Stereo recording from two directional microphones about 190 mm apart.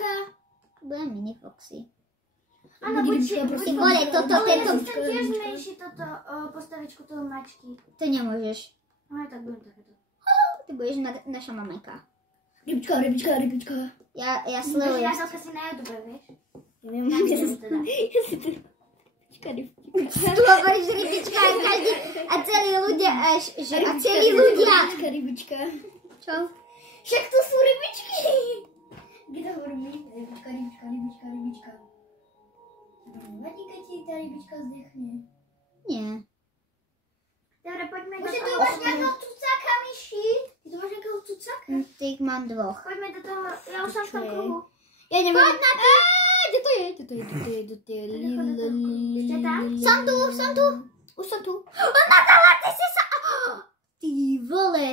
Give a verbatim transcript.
Byłem mini Foxy. A no bo ci, Ole, to, to, to, to, to śmieszniejsi, to to o, postawić ku to Maćki. To nie możesz. No ja tak byłem trochę to. O, ty byłeś na, nasza mamajka. Rybiczka, rybiczka, rybiczka. Ja, ja slow jest. Ja okazję na YouTube, wiesz? Ja wiem, jak jest to. Что говоришь, рыбичка? А цели люди, а цели люди. Рыбичка, рыбичка. Что? Что кто с рыбички? Где там рыбичка, рыбичка, рыбичка, рыбичка, рыбичка. Ладненько, та рыбичка здохне. Nie. Dobra, chodźmy do toho. Ty máš nějakého cucáka, Myši? Ty máš nějakého cucáka? Teď mám dvoch. Chodźmy do toho, já už jsem v tom kruhu. Já nemám. Pojď na ty. Kde to je? Kde to je? Kde to je? Kde to je? Ještě tam? Jsem tu, jsem tu. Už jsem tu. Natala, ty jsi sa... Ty vole.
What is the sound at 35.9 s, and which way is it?
Speech, 20° right (ahead or behind).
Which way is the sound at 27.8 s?
45° left (ahead or behind).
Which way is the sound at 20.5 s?
20° right (ahead or behind).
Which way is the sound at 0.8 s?
25° right (ahead or behind).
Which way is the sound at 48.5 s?
35° left (ahead or behind).